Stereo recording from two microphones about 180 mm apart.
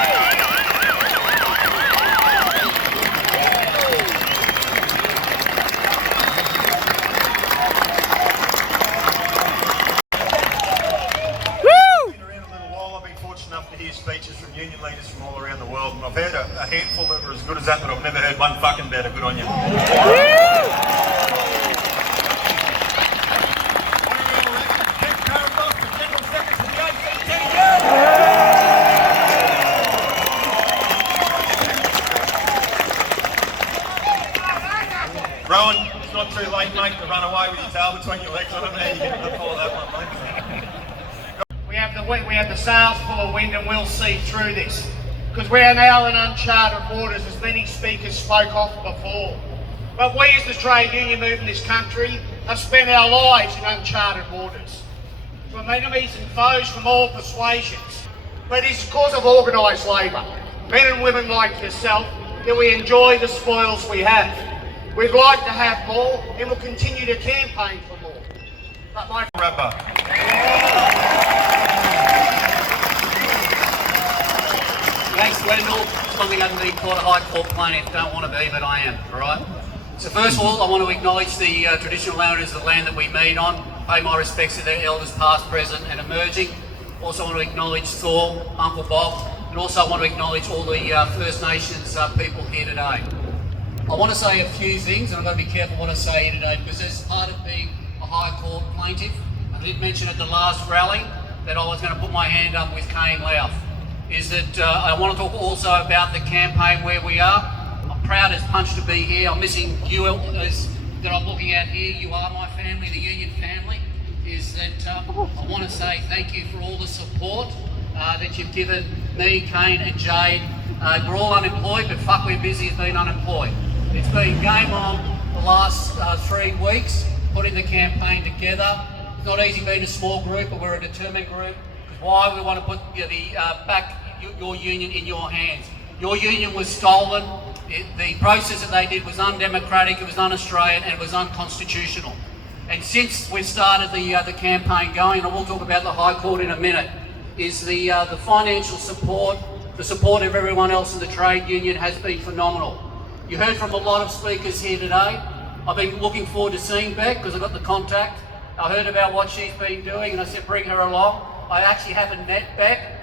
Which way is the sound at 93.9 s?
25° left (ahead or behind).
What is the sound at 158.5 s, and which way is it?
A man's voice, 35° left (ahead or behind).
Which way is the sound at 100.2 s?
10° left (ahead or behind).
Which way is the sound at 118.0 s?
45° right (ahead or behind).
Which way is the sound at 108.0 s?
5° right (ahead or behind).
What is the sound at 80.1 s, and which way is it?
A man's voice, 5° left (ahead or behind).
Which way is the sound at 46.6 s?
10° right (ahead or behind).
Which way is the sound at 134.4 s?
Centre (ahead or behind).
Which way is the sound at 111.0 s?
55° right (ahead or behind).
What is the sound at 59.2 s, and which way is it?
Speech, 10° right (ahead or behind).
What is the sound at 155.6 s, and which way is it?
A man's voice, 5° left (ahead or behind).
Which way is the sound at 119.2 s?
35° right (ahead or behind).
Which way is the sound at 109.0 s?
20° right (ahead or behind).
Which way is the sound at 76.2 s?
5° left (ahead or behind).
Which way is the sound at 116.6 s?
65° right (ahead or behind).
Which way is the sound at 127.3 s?
30° left (ahead or behind).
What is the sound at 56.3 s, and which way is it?
Speech, centre (ahead or behind).